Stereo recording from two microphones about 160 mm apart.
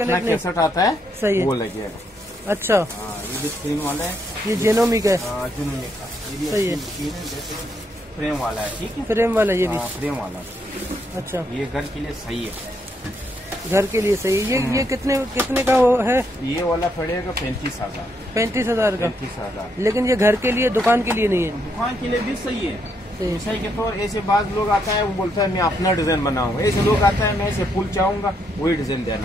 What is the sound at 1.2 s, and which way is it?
Speech, 15° right (ahead or behind).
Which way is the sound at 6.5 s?
20° right (ahead or behind).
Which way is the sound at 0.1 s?
15° left (ahead or behind).